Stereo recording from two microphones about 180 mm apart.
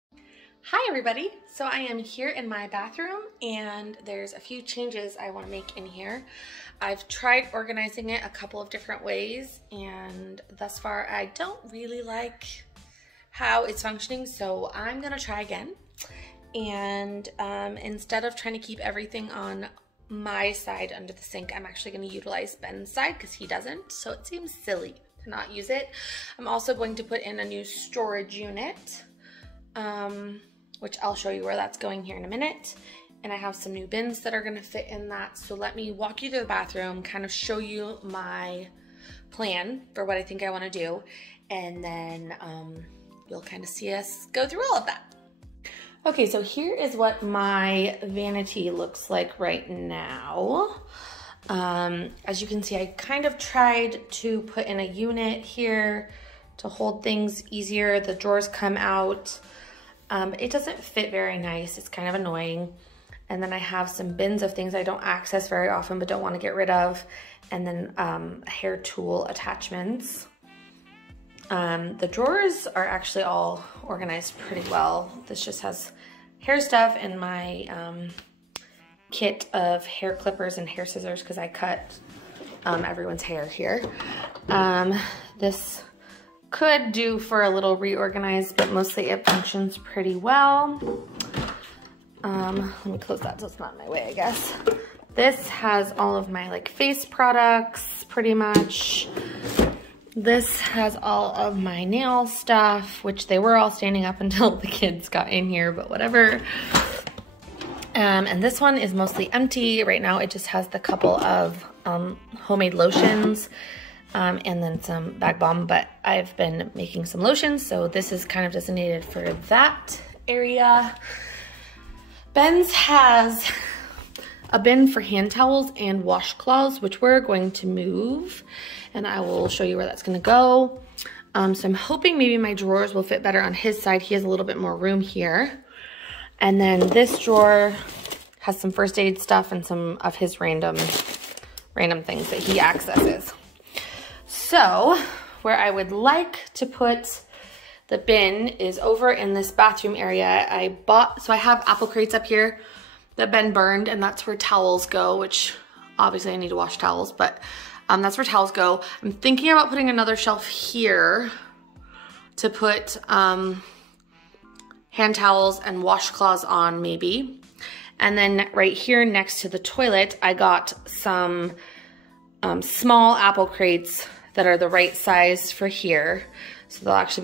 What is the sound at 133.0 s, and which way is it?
A woman's voice, 5° right (ahead or behind).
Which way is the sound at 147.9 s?
5° right (ahead or behind).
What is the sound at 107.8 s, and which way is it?
A woman's voice, centre (ahead or behind).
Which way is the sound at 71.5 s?
10° left (ahead or behind).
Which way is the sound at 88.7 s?
10° left (ahead or behind).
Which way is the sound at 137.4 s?
15° right (ahead or behind).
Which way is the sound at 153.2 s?
10° right (ahead or behind).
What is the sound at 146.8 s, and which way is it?
Speech, 10° left (ahead or behind).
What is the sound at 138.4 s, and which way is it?
A woman's voice, centre (ahead or behind).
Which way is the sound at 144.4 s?
10° left (ahead or behind).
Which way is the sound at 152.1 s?
60° right (ahead or behind).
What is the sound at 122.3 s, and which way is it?
A woman's voice, 5° right (ahead or behind).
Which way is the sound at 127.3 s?
10° right (ahead or behind).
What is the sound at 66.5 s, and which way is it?
Speech, 10° left (ahead or behind).